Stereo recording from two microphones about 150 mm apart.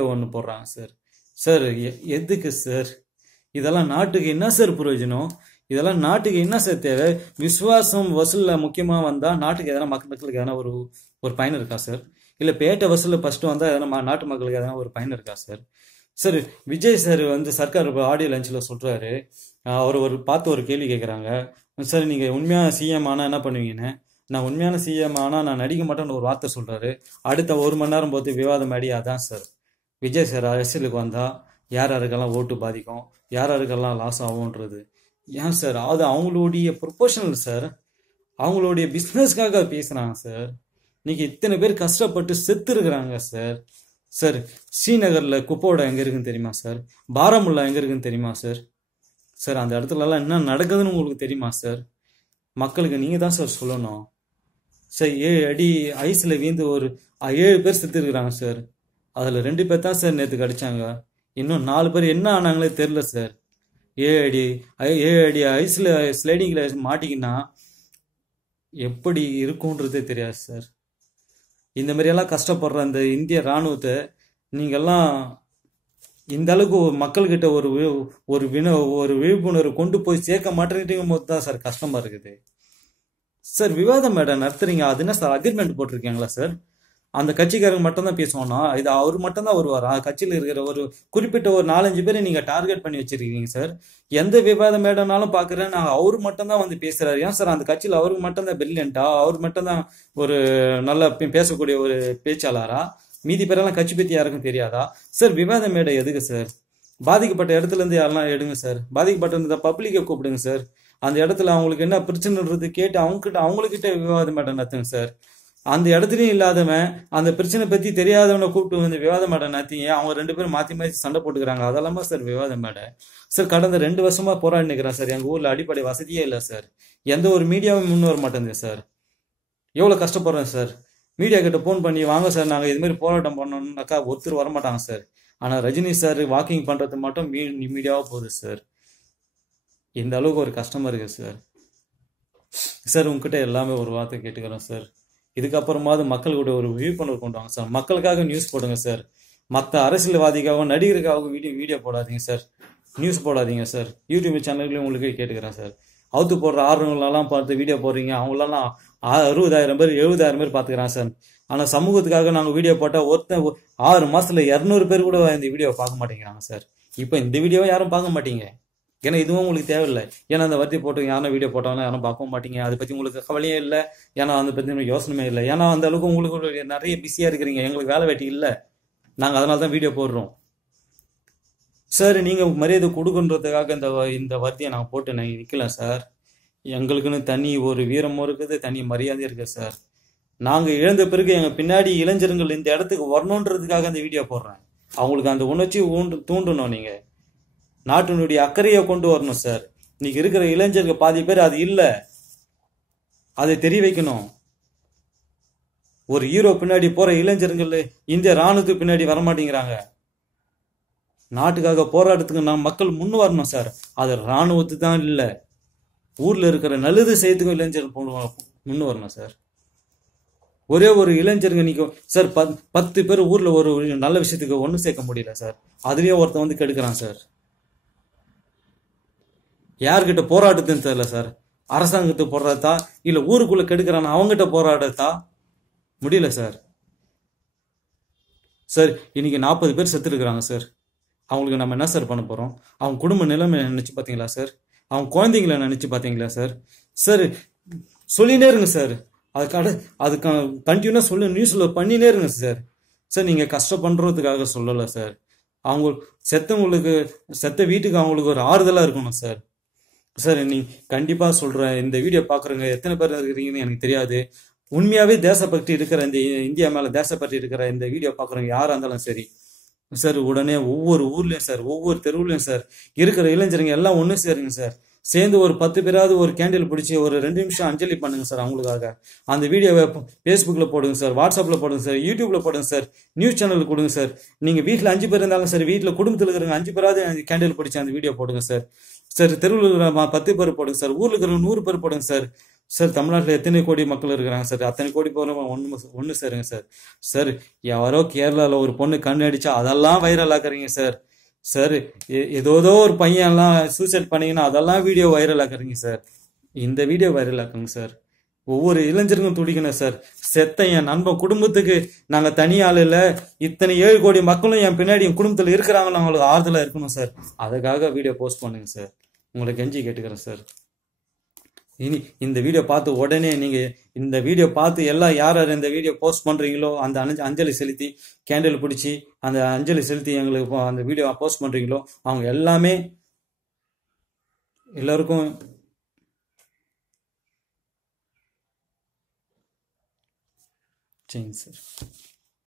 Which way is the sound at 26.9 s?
55° right (ahead or behind).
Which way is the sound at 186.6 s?
50° right (ahead or behind).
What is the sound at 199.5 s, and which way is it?
Speech, 55° right (ahead or behind).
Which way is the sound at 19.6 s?
60° right (ahead or behind).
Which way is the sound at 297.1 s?
15° left (ahead or behind).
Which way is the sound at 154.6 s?
15° left (ahead or behind).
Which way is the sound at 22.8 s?
55° right (ahead or behind).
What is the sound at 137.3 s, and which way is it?
A man's voice, 15° left (ahead or behind).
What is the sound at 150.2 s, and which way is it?
A man's voice, 15° left (ahead or behind).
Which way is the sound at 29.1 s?
15° left (ahead or behind).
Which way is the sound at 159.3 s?
15° left (ahead or behind).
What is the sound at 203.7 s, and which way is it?
Speech, 15° left (ahead or behind).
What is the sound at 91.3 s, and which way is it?
Speech, 15° left (ahead or behind).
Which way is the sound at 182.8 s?
55° right (ahead or behind).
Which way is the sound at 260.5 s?
55° right (ahead or behind).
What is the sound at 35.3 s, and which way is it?
Speech, 15° left (ahead or behind).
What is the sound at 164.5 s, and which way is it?
Speech, 15° left (ahead or behind).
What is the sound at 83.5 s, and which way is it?
A man's voice, 15° left (ahead or behind).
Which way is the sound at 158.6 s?
55° right (ahead or behind).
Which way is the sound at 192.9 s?
10° left (ahead or behind).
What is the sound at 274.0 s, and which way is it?
A man's voice, 15° left (ahead or behind).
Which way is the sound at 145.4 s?
60° right (ahead or behind).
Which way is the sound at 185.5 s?
15° left (ahead or behind).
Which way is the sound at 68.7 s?
15° left (ahead or behind).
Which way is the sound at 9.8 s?
15° left (ahead or behind).